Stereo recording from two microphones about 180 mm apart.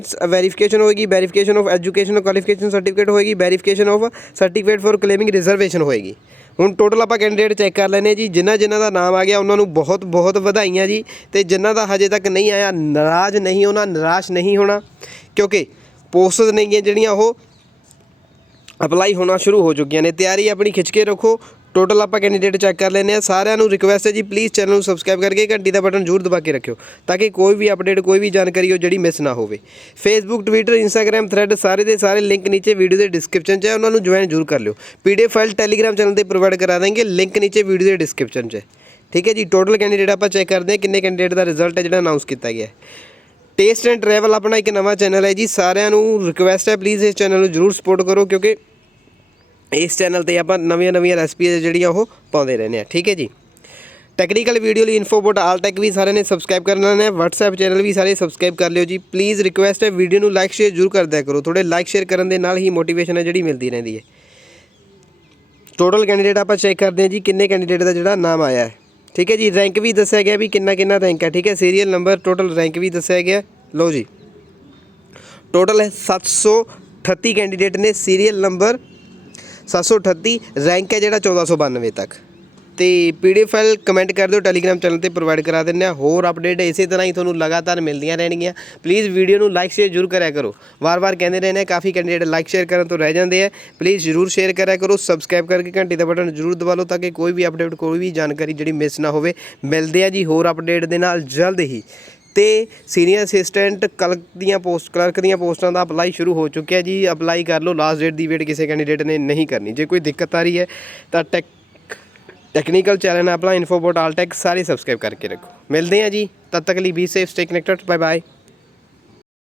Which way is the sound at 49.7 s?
10° right (ahead or behind).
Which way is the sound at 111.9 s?
10° left (ahead or behind).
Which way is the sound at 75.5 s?
15° right (ahead or behind).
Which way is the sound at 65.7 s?
10° left (ahead or behind).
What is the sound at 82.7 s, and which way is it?
Speech, 5° right (ahead or behind).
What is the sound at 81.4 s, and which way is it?
Speech, 5° right (ahead or behind).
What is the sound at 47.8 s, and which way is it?
Speech, 5° right (ahead or behind).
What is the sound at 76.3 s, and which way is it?
A woman's voice, 5° left (ahead or behind).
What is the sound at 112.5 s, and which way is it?
Speech, 5° left (ahead or behind).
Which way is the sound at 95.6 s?
10° right (ahead or behind).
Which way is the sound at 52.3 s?
10° right (ahead or behind).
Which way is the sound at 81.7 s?
15° right (ahead or behind).